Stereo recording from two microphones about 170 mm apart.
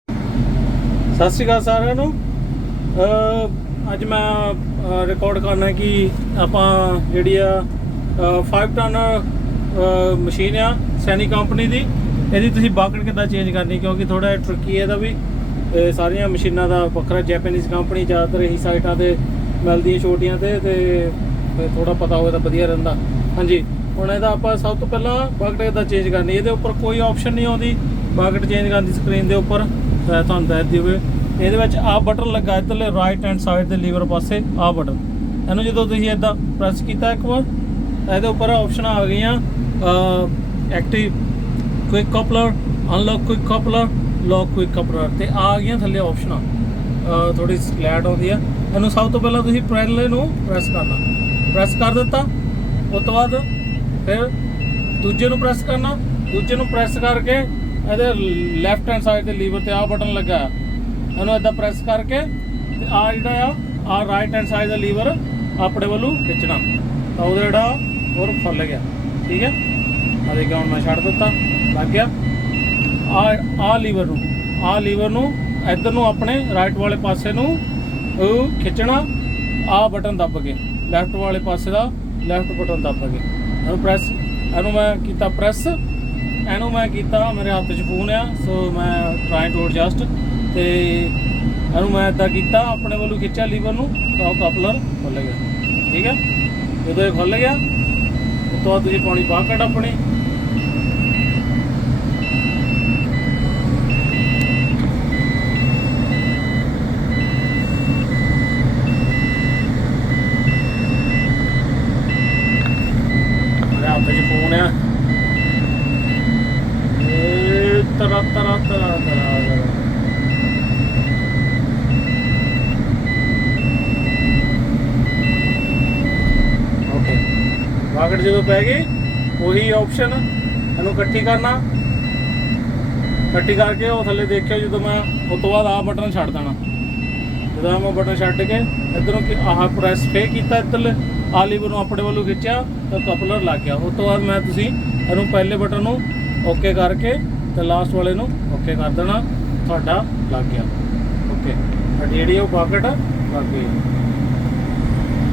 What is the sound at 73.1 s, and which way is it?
Speech, 5° left (ahead or behind).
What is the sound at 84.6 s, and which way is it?
Speech, centre (ahead or behind).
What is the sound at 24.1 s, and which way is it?
Speech, 5° left (ahead or behind).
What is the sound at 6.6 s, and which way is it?
Speech, 30° right (ahead or behind).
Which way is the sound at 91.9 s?
10° left (ahead or behind).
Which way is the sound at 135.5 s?
5° left (ahead or behind).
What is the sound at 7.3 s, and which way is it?
Speech, 5° right (ahead or behind).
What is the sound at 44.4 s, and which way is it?
Speech, centre (ahead or behind).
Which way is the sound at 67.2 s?
15° left (ahead or behind).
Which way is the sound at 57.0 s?
Centre (ahead or behind).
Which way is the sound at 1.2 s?
5° left (ahead or behind).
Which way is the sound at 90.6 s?
Centre (ahead or behind).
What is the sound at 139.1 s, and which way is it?
Speech, 5° left (ahead or behind).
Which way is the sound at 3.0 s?
5° left (ahead or behind).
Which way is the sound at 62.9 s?
10° left (ahead or behind).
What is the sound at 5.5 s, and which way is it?
Speech, 15° right (ahead or behind).